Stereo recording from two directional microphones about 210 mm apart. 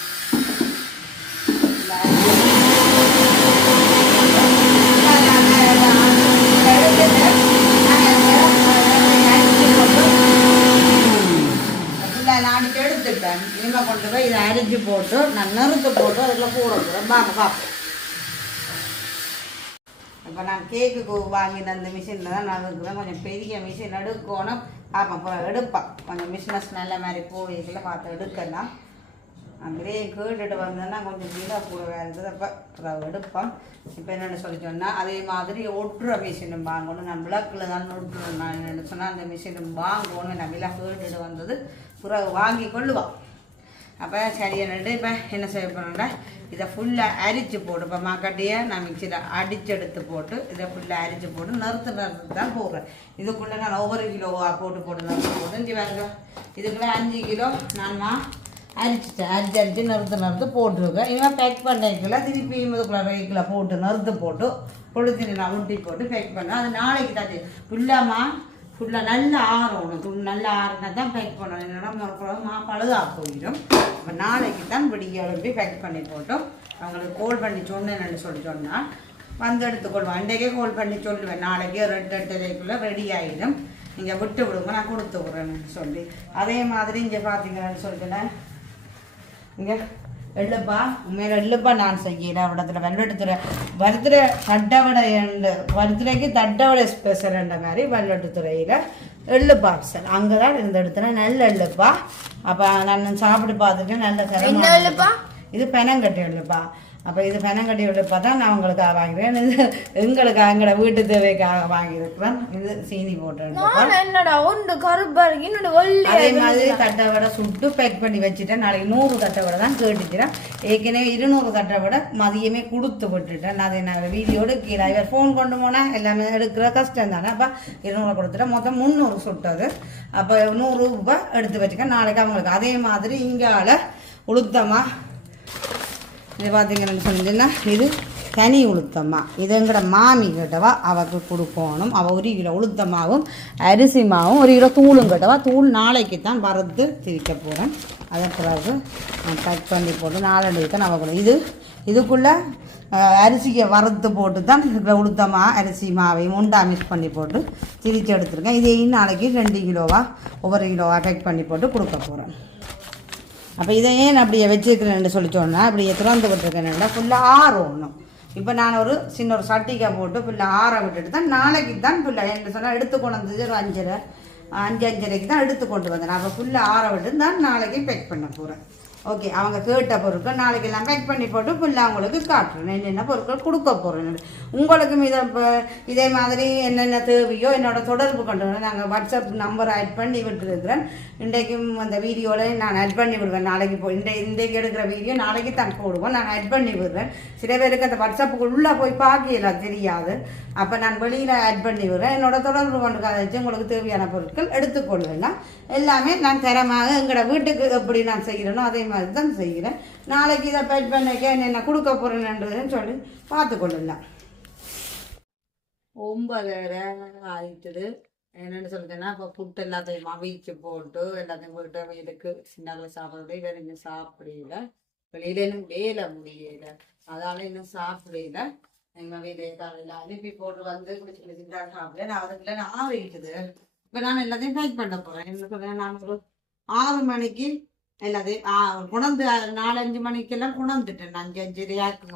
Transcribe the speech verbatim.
நாளைக்கு எடுத்துட்டேன். இனிமேல் கொண்டு போய் இதை அரிஞ்சு போட்டு நான் நறுத்து போட்டு அதில் கூட போகிறேன். வாங்க பார்ப்போம். இப்போ நான் கேக்கு வாங்கின அந்த மிஷினில் தான் நான் இருக்கிறேன். கொஞ்சம் பெரிய மிஷின் எடுக்கணும். பார்ப்பேன் அப்புறம் எடுப்பேன். கொஞ்சம் பிஸ்னஸ் நல்ல மாதிரி போவீங்கள பார்த்து எடுக்கலாம். அப்படியே கேட்டுட்டு வந்தேன்னா கொஞ்சம் வீடாக கூட வேறு இருக்குது. அப்போ அப்புறம் எடுப்பேன். இப்போ என்னென்னு சொல்லி சொன்னால் அதே மாதிரி ஒட்டுற மிஷினும் வாங்கணும். நான் விளக்கில் தான் ஒட்டுறேன். நான் என்னென்னு சொன்னால் அந்த மிஷினும் வாங்கணும். நான் விலை கேட்டுட்டு வந்தது பிறகு வாங்கி கொள்ளுவான். அப்போ சரி என்னட்டு இப்போ என்ன செய்ய போகிறேன்டா இதை ஃபுல்லாக அரிச்சு போட்டு இப்போ மாக்காட்டியை நான் மிக்சியில் அடித்து எடுத்து போட்டு இதை ஃபுல்லாக அரிச்சு போட்டு நறுத்து நறுத்து தான் போடுறேன். இதுக்குள்ளே நான் ஒவ்வொரு கிலோவாக போட்டு போட்டு நறுத்து போட்டு வாங்க. இதுக்குள்ளே அஞ்சு கிலோ நான் அரிச்சிட்டேன். அரிச்சு அரிச்சு நறுத்து நறுத்து போட்டுருக்கேன். இனிமேல் பேக் பண்ணிக்கல திருப்பியும் இதுக்குள்ளே ரைக்கில் போட்டு நறுத்து போட்டு பொழுது நான் ஊட்டி போட்டு பேக் பண்ணேன். அது நாளைக்கு தான் ஃபுல்லாமா ஃபுல்லாக நல்லா ஆறணும். துணி நல்லா ஆறுனா தான் பேக் பண்ணணும். என்னென்னா மறுபடியும் மா பழுதாக போயிடும். இப்போ நாளைக்கு தான் விடிய எழுப்பி பேக் பண்ணி போட்டோம். அவங்களுக்கு கோல் பண்ணி சொன்னேன்னு சொல்லி சொன்னால் வந்து எடுத்துக்கொள்வேன். அன்றைக்கே கோல் பண்ணி சொல்லுவேன். நாளைக்கே ரெண்டு எட்டுக்குள்ளே ரெடி ஆகிடும். நீங்கள் விட்டு விடுங்க நான் கொடுத்து விட்றேன்னு சொல்லி. அதே மாதிரி இங்கே பார்த்தீங்கன்னு சொல்லிட்டேன். இங்கே எள்ளுப்பா உண்மையில எள்ளுப்பா நான் செய்யலை. இடத்துல வெள்ளெடுத்துற வருத்துறை தட்டவடை வருத்துறைக்கு தட்டவடை ஸ்பெஷல்ன்ற மாதிரி வெள்ளெடுத்துறையில் எள்ளு பார்சல் அங்கே தான் இருந்து எடுத்துனேன். நல்ல எள்ளுப்பா. அப்போ நான் சாப்பிட்டு பார்த்துட்டு நல்ல தரமா இது பெனங்கட்டி எள்ளுப்பா. அப்போ இது பெனங்கட்டி எள்ளுப்பா தான் நான் உங்களுக்காக வாங்கிறேன். இது எங்களுக்கு எங்களோட வீட்டு தேவைக்காக வாங்கியிருக்கிறேன். இது சீனி போட்டேன். அதே மாதிரி தட்டை வடை சுட்டு பேக் பண்ணி வச்சுட்டேன். நாளைக்கு நூறு தட்டை வடை தான் கேட்டுக்கிறேன். ஏற்கனவே இருநூறு தட்டை வடை மதியமே கொடுத்து விட்டுட்டேன். அதை நான் வீடியோடு கீழே இவர் ஃபோன் கொண்டு போனால் எல்லாமே எடுக்கிற கஷ்டம் தானே. அப்போ இருநூறு கொடுத்துட்டேன். மொத்தம் முந்நூறு சுட்டது. அப்போ நூறு ரூபாய் எடுத்து வச்சுக்கேன் நாளைக்கு அவங்களுக்கு. அதே மாதிரி இங்கால உளுத்தமா இது பார்த்தீங்கன்னு சொன்னீங்கன்னா இது தனி உளுத்தம்மா. இது எங்கட மாமி கேட்டவா அவருக்கு கொடுக்கணும். அவள் ஒரு கிலோ உளுத்தமாவும் அரிசி மாவும் ஒரு கிலோ தூளும் கேட்டவா. தூள் நாளைக்கு தான் வறுத்து திரிக்க போகிறேன். அதை பிறகு பேக் பண்ணி போட்டு நாலு தான் அவள் கூட இது இதுக்குள்ளே அரிசியை வறுத்து போட்டு தான் இருக்கிற உளுத்தமா அரிசி மாவையும் உண்டா மிக்ஸ் பண்ணி போட்டு திரிச்சு எடுத்துருக்கேன். இதையும் நாளைக்கு ரெண்டு கிலோவாக ஒவ்வொரு கிலோவாக பேக் பண்ணி போட்டு கொடுக்க போகிறேன். அப்போ இதை ஏன் அப்படியே வச்சுருக்கிறேன்னு சொல்லி சொன்னால் அப்படியே திறந்து விட்டுருக்கேன்னா ஃபுல்லாக ஆறணும். இப்போ நான் ஒரு சின்ன ஒரு சட்டிக்காய் போட்டு ஃபுல்லாக ஆற விட்டுட்டு தான் நாளைக்கு தான் ஃபுல்லாக என்ன சொன்னால் எடுத்து கொண்டு வந்தது ஒரு அஞ்சரை அஞ்சு அஞ்சரைக்கு தான் எடுத்து கொண்டு வந்தேன். அப்போ ஃபுல்லாக ஆற விட்டு தான் நாளைக்கு பேக் பண்ண போகிறேன். ஓகே அவங்க கேட்ட பொருட்கள் நாளைக்கு எல்லாம் பேக் பண்ணி போட்டு ஃபுல்லாக அவங்களுக்கு காட்டுறேன் என்னென்ன பொருட்கள் கொடுக்க போகிறேன். உங்களுக்கும் இதை இப்போ இதே மாதிரி என்னென்ன தேவையோ என்னோடய தொடர்பு கொண்டு நாங்கள் வாட்ஸ்அப் நம்பர் ஆட் பண்ணி விட்டுருக்கிறேன். இன்றைக்கும் அந்த வீடியோவில் நான் ஆட் பண்ணி விடுவேன். நாளைக்கு போ இந்த இன்றைக்கு எடுக்கிற வீடியோ நாளைக்கு தான் போடுவோம். நான் ஆட் பண்ணி விடுறேன். சில பேருக்கு அந்த வாட்ஸ்அப்புக்கு உள்ளே போய் பார்க்கல தெரியாது. அப்போ நான் வெளியில் ஆட் பண்ணி விடுறேன். என்னோட தொடர்பு கொண்டு கதைச்சு உங்களுக்கு தேவையான பொருட்கள் எடுத்துக்கொள்வேன்னா எல்லாமே நான் தரமாக எங்களோட வீட்டுக்கு எப்படி நான் செய்கிறேனோ அதே மாதிரி தான் செய்கிறேன். நாளைக்கு இதை பேக் பண்ணிக்க என்ன கொடுக்க போகிறேன்ன்றதுன்னு சொல்லி பார்த்து கொள்ளலாம். ஒன்பதரை ஆகிட்டுது. என்னென்னு சொல்லிட்டேன்னா இப்போ புட்டு எல்லாத்தையும் அவிச்சு போட்டு எல்லாத்தையும் போட்டு வீட்டுக்கு சின்ன சாப்பிட்றது வேறு இன்னும் சாப்பிடல. வெளியில இன்னும் வேலை முடியல. அதால இன்னும் சாப்பிடல. எங்கள் வீட்டையே காலையில் அனுப்பி போட்டு வந்து குடிச்சு குடிச்சுட்டா சாப்பிட நான் அதுக்குள்ள நான் ஆறிட்டுது. இப்போ நான் எல்லாத்தையும் பேக் பண்ண போகிறேன். என்ன சொல்கிறேன் நான் ஒரு ஆறு மணிக்கு எல்லாத்தையும் குணந்து நாலஞ்சு மணிக்கெல்லாம் குணந்துட்டேன். அஞ்சு அஞ்சு ஆக்குங்க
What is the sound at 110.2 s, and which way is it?
A woman's voice, 40° right (ahead or behind).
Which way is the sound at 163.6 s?
30° right (ahead or behind).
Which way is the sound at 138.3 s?
30° right (ahead or behind).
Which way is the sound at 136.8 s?
45° right (ahead or behind).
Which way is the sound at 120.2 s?
45° right (ahead or behind).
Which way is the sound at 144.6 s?
15° right (ahead or behind).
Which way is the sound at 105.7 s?
40° right (ahead or behind).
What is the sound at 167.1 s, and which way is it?
A woman's voice, 5° right (ahead or behind).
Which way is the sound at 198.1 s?
10° left (ahead or behind).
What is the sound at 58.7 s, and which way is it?
A woman's voice, 15° left (ahead or behind).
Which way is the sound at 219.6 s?
10° left (ahead or behind).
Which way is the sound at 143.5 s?
5° left (ahead or behind).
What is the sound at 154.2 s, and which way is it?
A woman's voice, 15° right (ahead or behind).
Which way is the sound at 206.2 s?
Centre (ahead or behind).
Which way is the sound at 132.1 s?
40° right (ahead or behind).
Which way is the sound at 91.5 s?
30° right (ahead or behind).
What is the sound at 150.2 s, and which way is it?
A woman's voice, 25° right (ahead or behind).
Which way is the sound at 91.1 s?
45° right (ahead or behind).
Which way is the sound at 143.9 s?
10° right (ahead or behind).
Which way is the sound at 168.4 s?
Centre (ahead or behind).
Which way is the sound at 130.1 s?
45° right (ahead or behind).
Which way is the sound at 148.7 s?
30° right (ahead or behind).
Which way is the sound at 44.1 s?
5° left (ahead or behind).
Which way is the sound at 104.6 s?
15° right (ahead or behind).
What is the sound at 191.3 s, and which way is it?
Speech, 10° left (ahead or behind).